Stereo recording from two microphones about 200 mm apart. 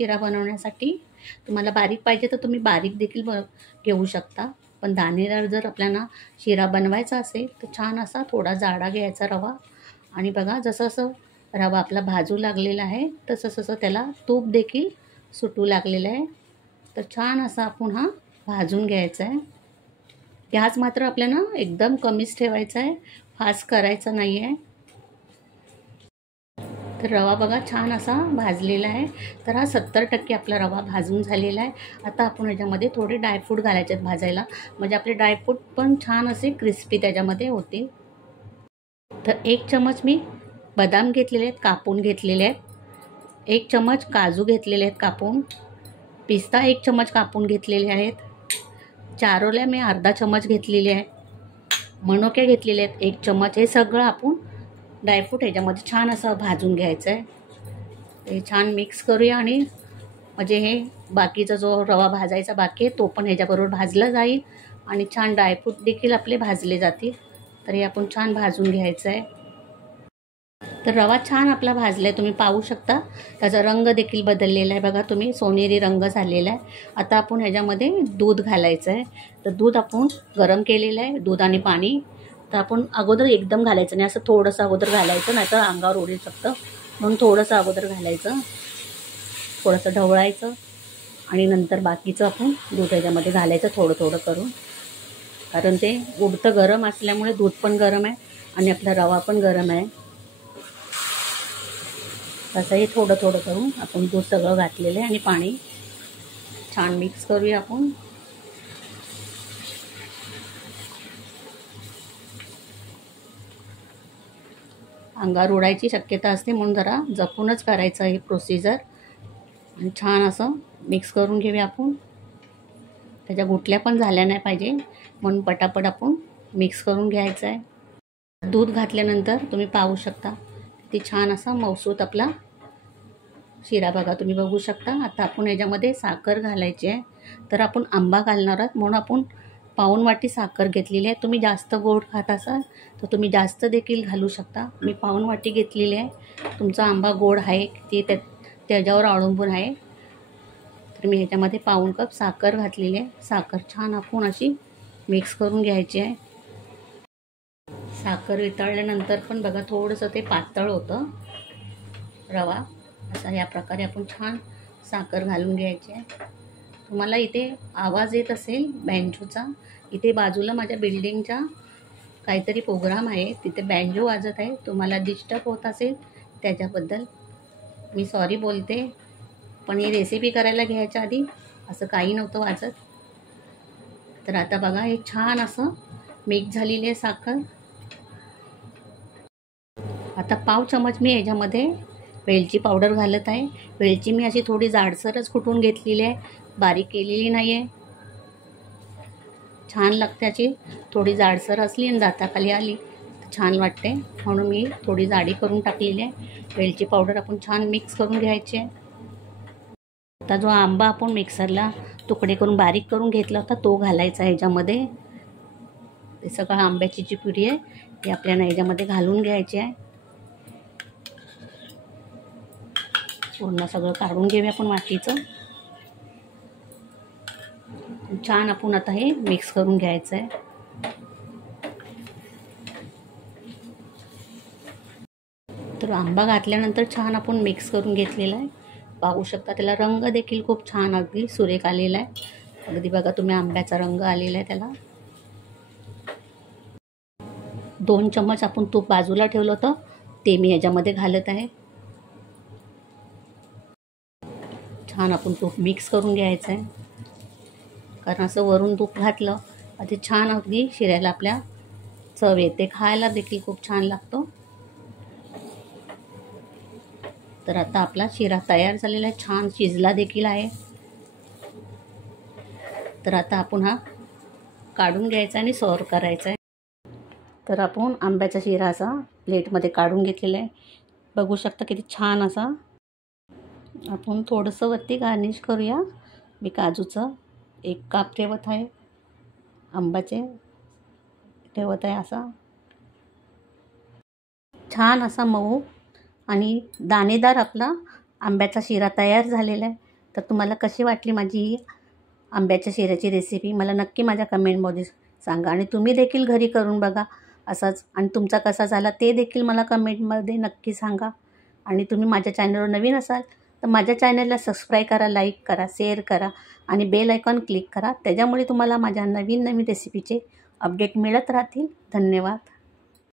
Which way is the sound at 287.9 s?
35° right (ahead or behind).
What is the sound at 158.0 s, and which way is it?
A woman's voice, 45° right (ahead or behind).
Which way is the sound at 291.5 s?
25° right (ahead or behind).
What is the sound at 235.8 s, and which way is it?
A woman's voice, 40° right (ahead or behind).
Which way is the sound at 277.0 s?
20° right (ahead or behind).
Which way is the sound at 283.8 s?
35° right (ahead or behind).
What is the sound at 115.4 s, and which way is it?
A woman's voice, 40° right (ahead or behind).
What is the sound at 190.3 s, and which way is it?
A woman's voice, 45° right (ahead or behind).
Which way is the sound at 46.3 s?
45° right (ahead or behind).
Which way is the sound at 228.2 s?
45° right (ahead or behind).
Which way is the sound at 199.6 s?
40° right (ahead or behind).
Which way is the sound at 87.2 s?
25° right (ahead or behind).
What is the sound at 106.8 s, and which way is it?
Speech, 45° right (ahead or behind).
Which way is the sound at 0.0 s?
45° right (ahead or behind).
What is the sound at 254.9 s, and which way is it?
Speech, 40° right (ahead or behind).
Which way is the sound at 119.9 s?
35° right (ahead or behind).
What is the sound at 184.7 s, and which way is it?
A woman's voice, 45° right (ahead or behind).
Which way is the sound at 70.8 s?
40° right (ahead or behind).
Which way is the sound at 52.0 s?
45° right (ahead or behind).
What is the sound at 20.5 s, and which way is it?
A woman's voice, 45° right (ahead or behind).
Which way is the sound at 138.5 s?
40° right (ahead or behind).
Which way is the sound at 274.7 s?
40° right (ahead or behind).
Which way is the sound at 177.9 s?
45° right (ahead or behind).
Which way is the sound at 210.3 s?
45° right (ahead or behind).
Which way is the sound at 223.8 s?
40° right (ahead or behind).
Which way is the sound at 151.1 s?
40° right (ahead or behind).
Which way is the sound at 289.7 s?
25° right (ahead or behind).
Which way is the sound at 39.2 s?
40° right (ahead or behind).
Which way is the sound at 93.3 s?
30° right (ahead or behind).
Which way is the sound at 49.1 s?
45° right (ahead or behind).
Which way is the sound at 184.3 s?
45° right (ahead or behind).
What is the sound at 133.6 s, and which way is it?
Speech, 40° right (ahead or behind).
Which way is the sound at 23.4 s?
45° right (ahead or behind).